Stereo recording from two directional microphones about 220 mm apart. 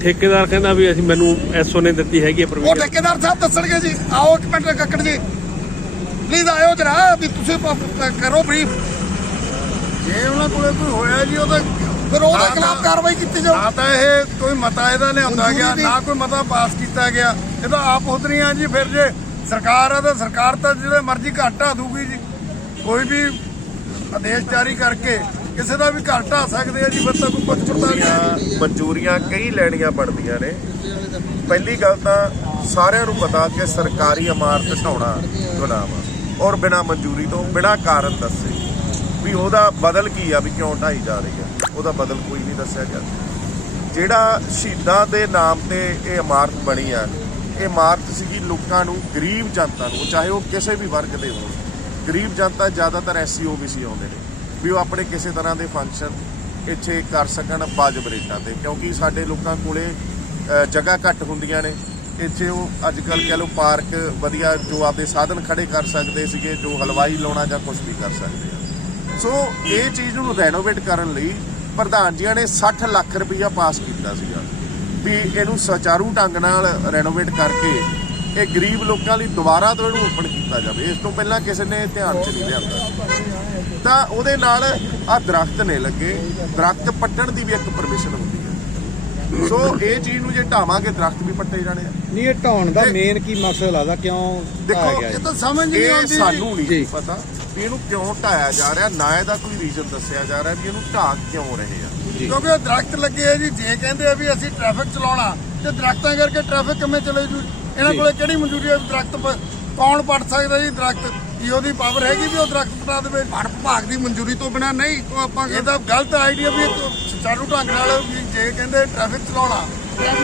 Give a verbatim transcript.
ਠੇਕੇਦਾਰ ਕਹਿੰਦਾ ਵੀ ਅਸੀਂ ਮੈਨੂੰ ਐਸਓ ਨੇ ਦਿੱਤੀ ਹੈਗੀ ਪਰਮਿਸ਼ਨ। ਉਹ ਠੇਕੇਦਾਰ ਸਾਹਿਬ ਦੱਸਣਗੇ ਜੀ। ਆਓ ਇੱਕ ਮਿੰਟ ਕੱਕੜ ਜੀ ਪਲੀਜ਼ ਆਇਓ ਜਰਾ ਵੀ ਤੁਸੀਂ ਕਰੋ ਬਰੀਫ। ਜੇ ਉਹਨਾਂ ਕੋਲੇ ਕੋਈ ਹੋਇਆ ਜੀ ਉਹਦਾ ਫਿਰ ਉਹਦੇ ਖਿਲਾਫ ਕਾਰਵਾਈ ਕੀਤੀ ਜਾਊ। ਨਾ ਤਾਂ ਇਹ ਕੋਈ ਮਤਾ ਇਹਦਾ ਲਿਆਂਦਾ ਗਿਆ, ਨਾ ਕੋਈ ਮਤਾ ਪਾਸ ਕੀਤਾ ਗਿਆ। ਇਹ ਤਾਂ ਆਪ ਉਧਰੀਆਂ ਜੀ। ਫਿਰ ਜੇ ਸਰਕਾਰ ਆ ਤਾਂ ਸਰਕਾਰ ਤਾਂ ਜਿਹੜੇ ਮਰਜ਼ੀ ਘਰ ਢਾਹ ਦੂਗੀ ਜੀ। ਕੋਈ ਵੀ ਆਦੇਸ਼ ਜਾਰੀ ਕਰਕੇ ਕਿਸੇ ਦਾ ਵੀ ਘਰ ਢਾਹ ਸਕਦੇ ਆ ਜੀ। ਫਿਰ ਤਾਂ ਕੋਈ ਪੁੱਛ ਪੜਤਾਲ ਮਨਜ਼ੂਰੀਆਂ ਕਈ ਲੈਣੀਆਂ ਬਣਦੀਆਂ ਨੇ। ਪਹਿਲੀ ਗੱਲ ਤਾਂ ਸਾਰਿਆਂ ਨੂੰ ਪਤਾ ਕਿ ਸਰਕਾਰੀ ਇਮਾਰਤ ਢਾਉਣਾ ਗੁਨਾਹ ਵਾ, ਔਰ ਬਿਨਾਂ ਮਨਜ਼ੂਰੀ ਤੋਂ ਬਿਨਾਂ ਕਾਰਨ ਦੱਸੇ ਵੀ ਉਹਦਾ ਬਦਲ ਕੀ ਆ, ਵੀ ਕਿਉਂ ਢਾਈ ਜਾ ਰਹੀ ਆ। ਉਹਦਾ ਬਦਲ ਕੋਈ ਨਹੀਂ ਦੱਸਿਆ ਗਿਆ। ਜਿਹੜਾ ਸ਼ਹੀਦਾਂ ਦੇ ਨਾਮ ਤੇ ਇਹ ਇਮਾਰਤ ਬਣੀ ਆ, ਇਹ ਇਮਾਰਤ ਸੀਗੀ ਲੋਕਾਂ ਨੂੰ, ਗਰੀਬ ਜਨਤਾ ਨੂੰ, ਚਾਹੇ ਉਹ ਕਿਸੇ ਵੀ ਵਰਗ ਦੇ ਹੋਣ। ਗਰੀਬ ਜਨਤਾ ਜ਼ਿਆਦਾਤਰ S C O B C ਆਉਂਦੇ ਨੇ ਵੀ ਉਹ ਆਪਣੇ ਕਿਸੇ ਤਰ੍ਹਾਂ ਦੇ ਫੰਕਸ਼ਨ ਇੱਥੇ ਕਰ ਸਕਣ ਵਾਜਬ ਰੇਟਾਂ ਤੇ, ਕਿਉਂਕਿ ਸਾਡੇ ਲੋਕਾਂ ਕੋਲੇ ਜਗ੍ਹਾ ਘੱਟ ਹੁੰਦੀਆਂ ਨੇ। ਇੱਥੇ ਉਹ ਅੱਜ ਕੱਲ੍ਹ ਕਹਿ ਲਓ ਪਾਰਕ ਵਧੀਆ ਜੋ ਆਪਦੇ ਸਾਧਨ ਖੜੇ ਕਰ ਸਕਦੇ ਸੀਗੇ, ਜੋ ਹਲਵਾਈ ਲਾਉਣਾ ਜਾਂ ਕੁਛ ਵੀ ਕਰ ਸਕਦੇ ਆ। ਸੋ ਇਹ ਚੀਜ਼ ਨੂੰ ਰੈਨੋਵੇਟ ਕਰਨ ਲਈ ਪ੍ਰਧਾਨ ਜੀਆਂ ਨੇ ਸੱਠ ਲੱਖ ਰੁਪਈਆ ਪਾਸ ਕੀਤਾ ਸੀਗਾ ਵੀ ਇਹਨੂੰ ਸੁਚਾਰੂ ਢੰਗ ਨਾਲ ਰੈਨੋਵੇਟ ਕਰਕੇ ਇਹ ਗਰੀਬ ਲੋਕਾਂ ਲਈ ਦੁਬਾਰਾ ਤੋਂ ਇਹਨੂੰ ਓਪਨ ਕੀਤਾ ਜਾਵੇ। ਇਸ ਤੋਂ ਪਹਿਲਾਂ ਕਿਸੇ ਨੇ ਧਿਆਨ 'ਚ ਨਹੀਂ ਲਿਆਂਦਾ। ਤਾਂ ਉਹਦੇ ਨਾਲ ਆਹ ਦਰਖਤ ਨੇ ਲੱਗੇ, ਦਰਖਤ ਪੱਟਣ ਦੀ ਵੀ ਇੱਕ ਪਰਮਿਸ਼ਨ ਹੁੰਦੀ ਹੈ। ਸੋ ਇਹ ਚੀਜ਼ ਨੂੰ ਜੇ ਢਾਵਾਂਗੇ ਦਰਖਤ ਵੀ ਪੱਟੇ ਜਾਣੇ ਆ। ਨਹੀਂ ਇਹ ਢਾਉਣ ਦਾ ਮੇਨ ਕੀ ਮਕਸਦ ਲੱਗਦਾ, ਕਿਉਂ ਦੇਖੋ ਇਹ ਤਾਂ ਸਮਝ ਨਹੀਂ ਆਉਂਦੀ। ਸਾਨੂੰ ਨਹੀਂ ਪਤਾ ਵੀ ਇਹਨੂੰ ਕਿਉਂ ਢਾਇਆ ਜਾ ਰਿਹਾ, ਨਾ ਇਹਦਾ ਕੋਈ ਰੀਜ਼ਨ ਦੱਸਿਆ ਜਾ ਰਿਹਾ ਵੀ ਇਹਨੂੰ ਢਾਹ ਕਿਉਂ ਰਹੇ ਆ। ਕਿਉਂਕਿ ਦਰਖਤ ਲੱਗੇ ਆ ਜੀ। ਜੇ ਕਹਿੰਦੇ ਆ ਵੀ ਅਸੀਂ ਟ੍ਰੈਫਿਕ ਚਲਾਉਣਾ ਤੇ ਦਰਖਤਾਂ ਕਰਕੇ ਟ੍ਰੈਫਿਕ ਕਿਵੇਂ ਚਲੇ ਜੂ? ਇਹਨਾਂ ਕੋਲੇ ਕਿਹੜੀ ਮਨਜ਼ੂਰੀ ਹੈ? ਦਰਖਤ ਕੌਣ ਪੱਟ ਸਕਦਾ ਜੀ? ਦਰਖਤ ਕੀ ਉਹਦੀ ਪਾਵਰ ਹੈਗੀ ਵੀ ਉਹ ਦਰਖਤ ਪਟਾ ਦੇਵੇ? ਵਣ ਵਿਭਾਗ ਦੀ ਮਨਜ਼ੂਰੀ ਤੋਂ ਬਿਨਾਂ ਨਹੀਂ। ਆਪਾਂ ਇਹਦਾ ਗਲਤ ਆਈਡੀਆ ਵੀ ਸੁਚਾਰੂ ਢੰਗ ਨਾਲ ਜੇ ਕਹਿੰਦੇ ਟ੍ਰੈਫਿਕ ਚਲਾਉਣਾ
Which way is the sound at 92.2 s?
35° left (ahead or behind).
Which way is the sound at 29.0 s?
5° right (ahead or behind).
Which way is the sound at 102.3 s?
10° left (ahead or behind).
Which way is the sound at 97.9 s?
20° right (ahead or behind).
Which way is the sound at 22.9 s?
10° left (ahead or behind).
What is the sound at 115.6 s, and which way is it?
Speech, 10° left (ahead or behind).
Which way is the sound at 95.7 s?
20° right (ahead or behind).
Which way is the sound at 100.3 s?
20° right (ahead or behind).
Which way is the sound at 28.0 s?
25° right (ahead or behind).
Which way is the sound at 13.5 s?
5° left (ahead or behind).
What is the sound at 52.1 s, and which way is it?
Speech, 20° right (ahead or behind).